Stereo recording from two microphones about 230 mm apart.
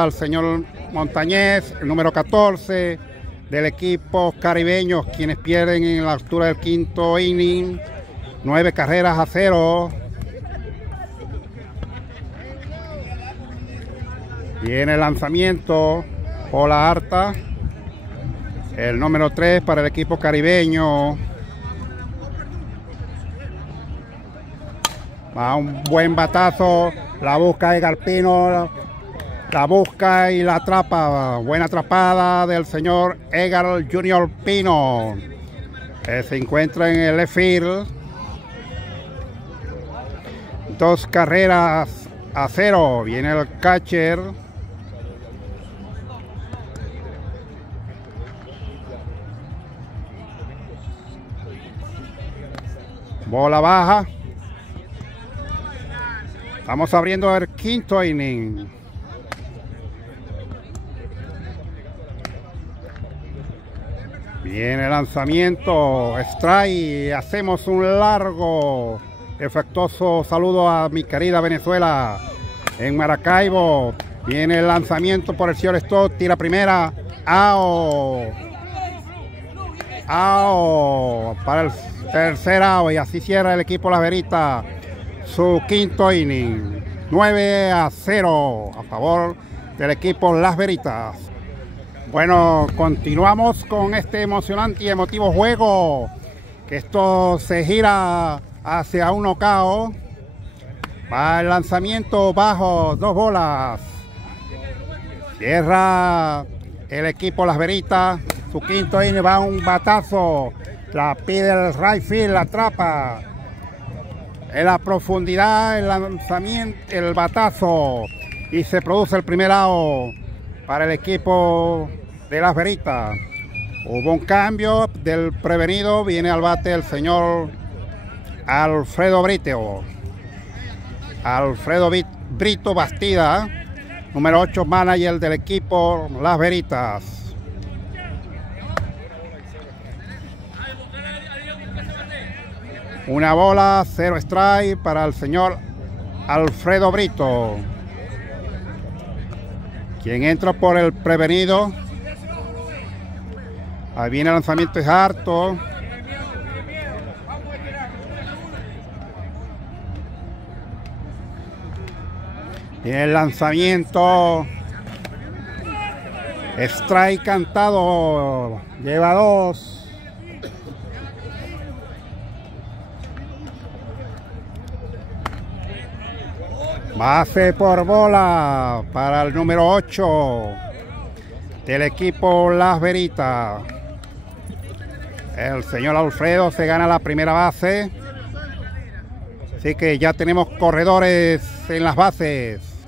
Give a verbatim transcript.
Al señor Montañez, el número catorce del equipo caribeños, quienes pierden en la altura del quinto inning, nueve carreras a cero. Viene el lanzamiento, bola harta, el número tres para el equipo caribeño. Va un buen batazo, la busca Edgar Pino. La busca y la atrapa. Buena atrapada del señor Edgar Junior Pino. Eh, se encuentra en el left field. Dos carreras a cero. Viene el catcher. Bola baja. Estamos abriendo el quinto inning. Viene el lanzamiento, strike, hacemos un largo, efectuoso saludo a mi querida Venezuela en Maracaibo. Viene el lanzamiento por el señor Stott, tira primera, ao, ao, para el tercer ao, y así cierra el equipo Las Veritas su quinto inning, nueve a cero a favor del equipo Las Veritas. Bueno, continuamos con este emocionante y emotivo juego, que esto se gira hacia un knockout. Va el lanzamiento bajo, dos bolas. Cierra el equipo Las Veritas, su quinto inning, va un batazo, la pide el right field, la atrapa. En la profundidad, el lanzamiento, el batazo, y se produce el primer out para el equipo de Las Veritas. Hubo un cambio del prevenido, viene al bate el señor Alfredo Brito. Alfredo Brito Bastida, número ocho, manager del equipo Las Veritas. Una bola, cero strike para el señor Alfredo Brito, quien entra por el prevenido. Ahí viene el lanzamiento, es harto. Viene el lanzamiento. Strike cantado. Lleva dos. Base por bola para el número ocho del equipo Las Veritas. El señor Alfredo se gana la primera base. Así que ya tenemos corredores en las bases.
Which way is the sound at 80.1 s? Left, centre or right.
Centre.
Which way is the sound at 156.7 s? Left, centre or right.
Left.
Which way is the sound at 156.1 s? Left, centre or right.
Right.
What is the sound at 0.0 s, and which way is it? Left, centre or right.
Speech, centre.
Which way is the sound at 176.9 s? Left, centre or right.
Centre.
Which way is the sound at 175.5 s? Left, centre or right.
Right.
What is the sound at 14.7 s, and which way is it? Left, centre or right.
Speech, centre.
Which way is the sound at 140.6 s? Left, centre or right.
Right.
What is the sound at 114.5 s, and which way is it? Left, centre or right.
Speech, centre.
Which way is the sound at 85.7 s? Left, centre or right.
Centre.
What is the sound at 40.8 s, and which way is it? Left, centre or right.
Speech, centre.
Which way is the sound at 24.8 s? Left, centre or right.
Centre.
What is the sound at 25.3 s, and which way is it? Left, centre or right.
A man's voice, centre.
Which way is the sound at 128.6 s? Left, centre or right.
Centre.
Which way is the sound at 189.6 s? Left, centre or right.
Centre.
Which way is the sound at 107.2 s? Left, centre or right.
Centre.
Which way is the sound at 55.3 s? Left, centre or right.
Right.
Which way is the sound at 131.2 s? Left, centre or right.
Centre.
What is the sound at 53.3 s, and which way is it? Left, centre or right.
Speech, centre.